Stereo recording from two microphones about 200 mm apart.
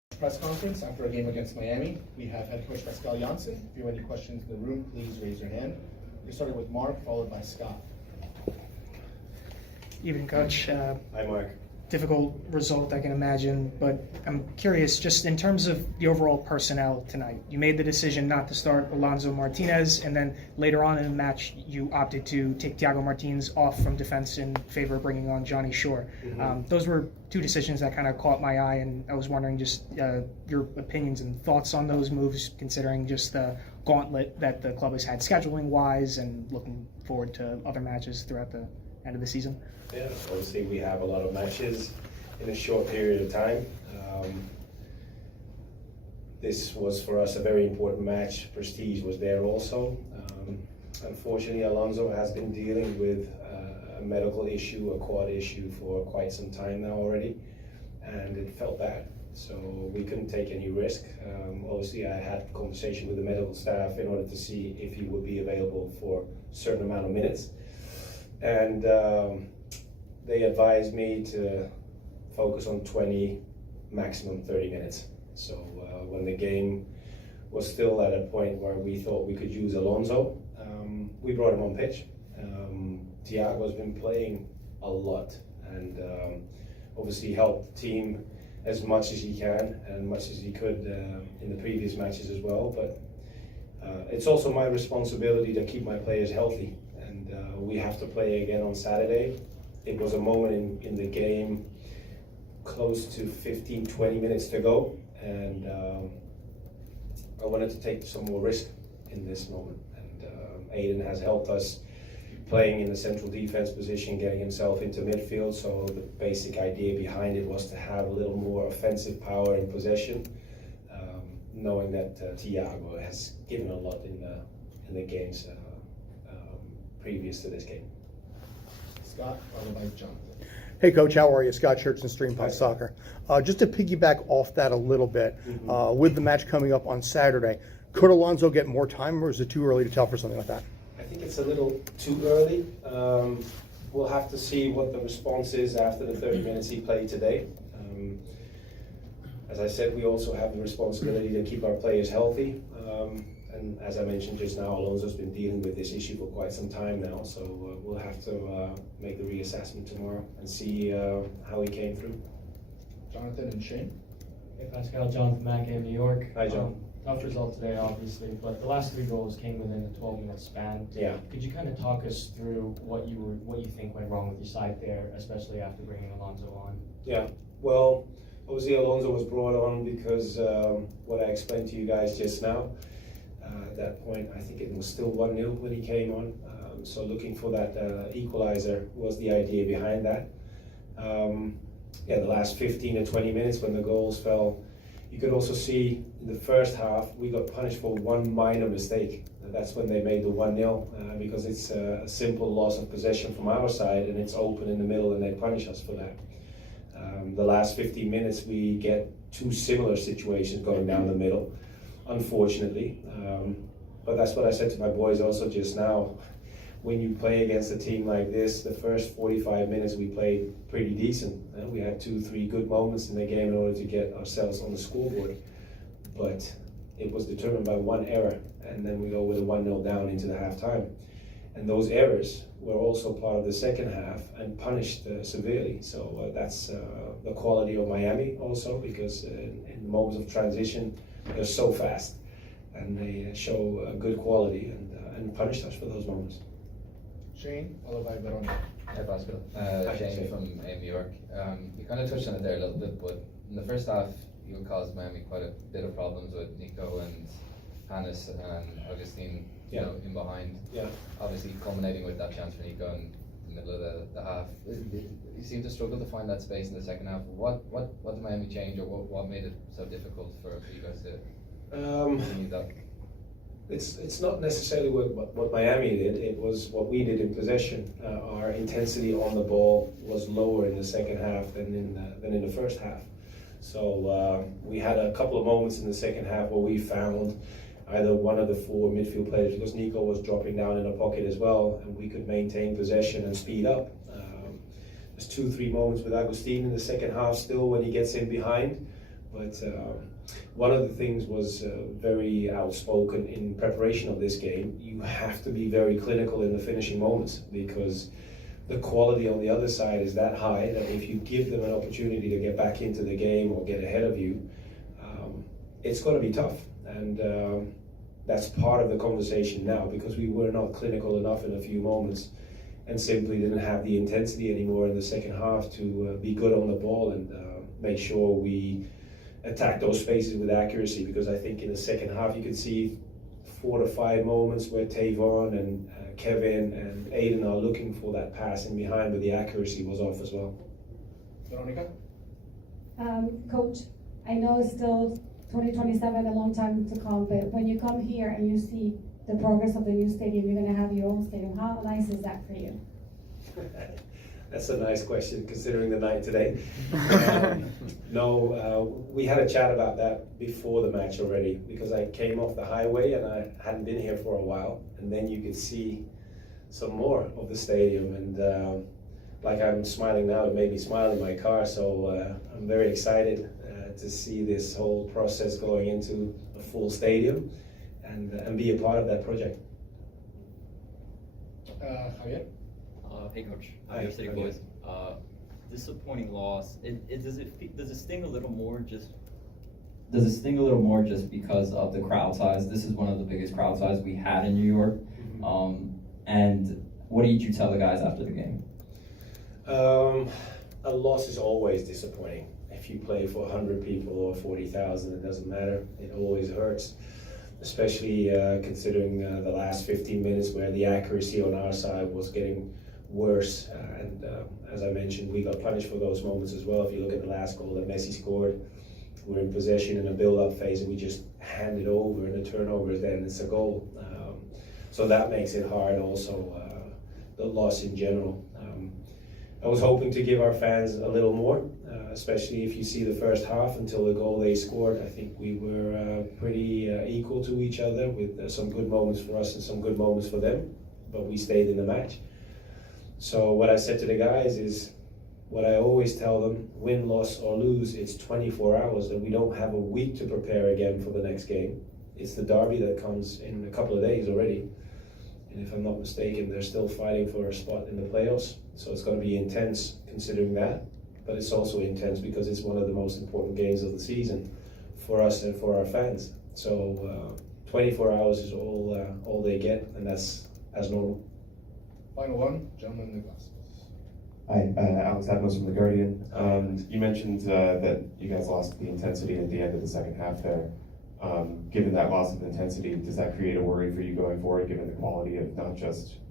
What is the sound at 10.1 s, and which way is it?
A man's voice, 60° left (ahead or behind).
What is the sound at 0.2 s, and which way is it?
Speech, 35° left (ahead or behind).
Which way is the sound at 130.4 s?
10° left (ahead or behind).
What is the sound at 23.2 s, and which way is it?
Speech, 60° left (ahead or behind).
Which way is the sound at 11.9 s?
60° left (ahead or behind).